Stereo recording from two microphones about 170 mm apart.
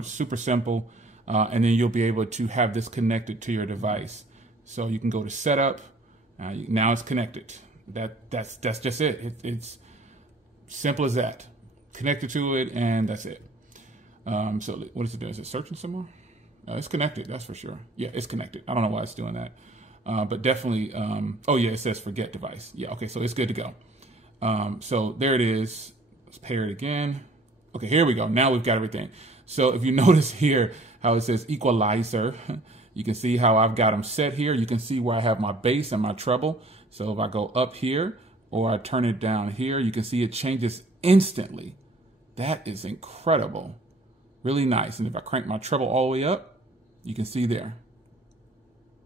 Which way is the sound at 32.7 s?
40° right (ahead or behind).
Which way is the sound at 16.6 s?
40° right (ahead or behind).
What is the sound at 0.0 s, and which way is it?
Speech, 45° right (ahead or behind).